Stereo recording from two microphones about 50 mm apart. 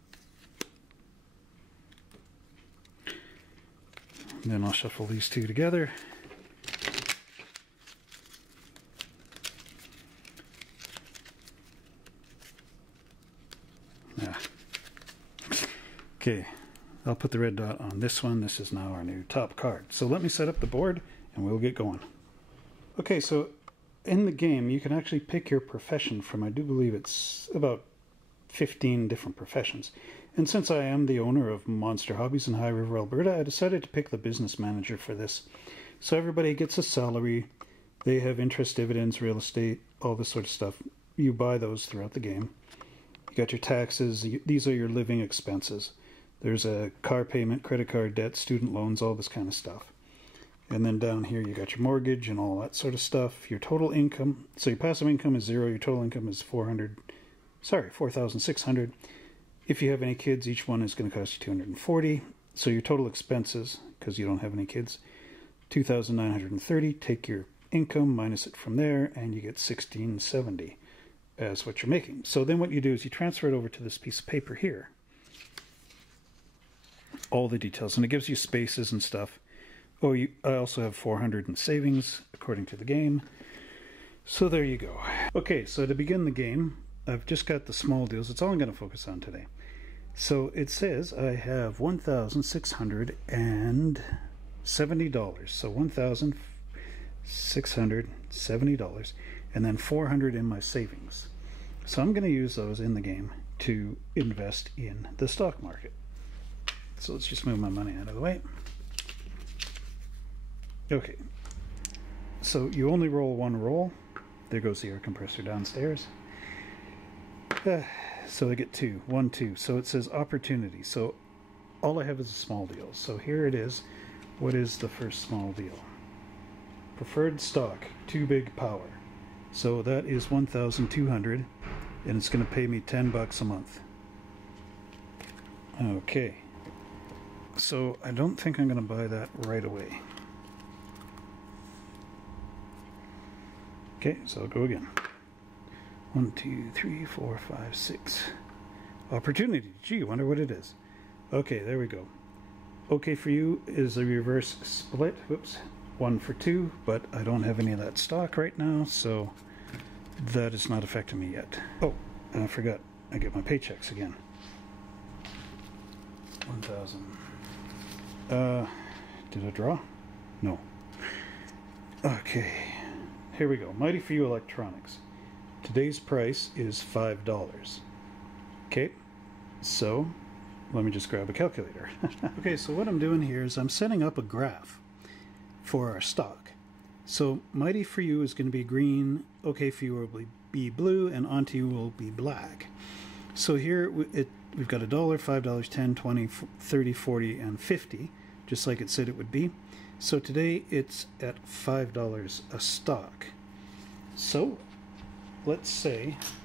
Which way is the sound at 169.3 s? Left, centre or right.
Right.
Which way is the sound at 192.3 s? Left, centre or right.
Right.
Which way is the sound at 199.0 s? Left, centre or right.
Right.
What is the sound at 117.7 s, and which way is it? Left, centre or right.
Speech, right.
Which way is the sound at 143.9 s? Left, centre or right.
Right.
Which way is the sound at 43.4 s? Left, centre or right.
Left.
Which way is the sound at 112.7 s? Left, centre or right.
Right.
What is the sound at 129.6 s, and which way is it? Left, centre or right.
Speech, right.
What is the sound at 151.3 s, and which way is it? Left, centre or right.
Speech, right.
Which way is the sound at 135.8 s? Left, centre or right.
Right.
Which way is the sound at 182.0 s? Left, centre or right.
Right.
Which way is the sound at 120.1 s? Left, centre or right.
Right.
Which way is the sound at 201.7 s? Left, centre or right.
Right.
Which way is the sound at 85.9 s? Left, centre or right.
Right.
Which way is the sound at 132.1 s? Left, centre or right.
Right.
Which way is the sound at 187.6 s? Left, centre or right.
Right.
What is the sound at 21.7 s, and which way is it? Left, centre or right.
Speech, left.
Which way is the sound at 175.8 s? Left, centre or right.
Right.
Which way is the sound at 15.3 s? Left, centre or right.
Left.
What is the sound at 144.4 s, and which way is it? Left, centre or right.
Speech, right.